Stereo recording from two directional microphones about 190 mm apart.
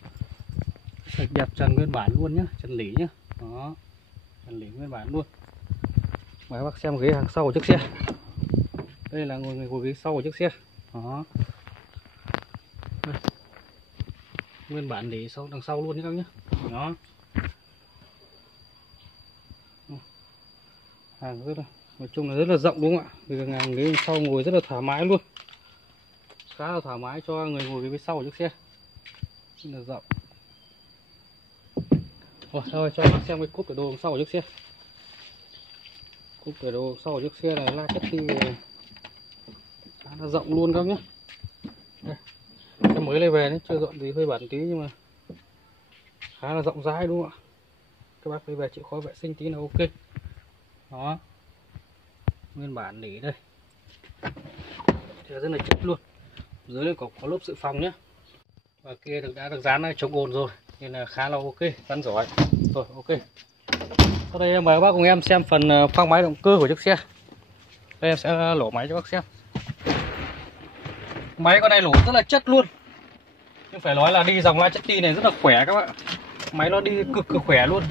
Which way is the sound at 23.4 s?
60° right (ahead or behind).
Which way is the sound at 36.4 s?
30° right (ahead or behind).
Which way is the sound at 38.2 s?
50° right (ahead or behind).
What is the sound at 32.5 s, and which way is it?
Speech, 45° right (ahead or behind).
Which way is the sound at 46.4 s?
15° right (ahead or behind).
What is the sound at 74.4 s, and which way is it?
Speech, 20° left (ahead or behind).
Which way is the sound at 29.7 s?
15° right (ahead or behind).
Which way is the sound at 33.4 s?
25° right (ahead or behind).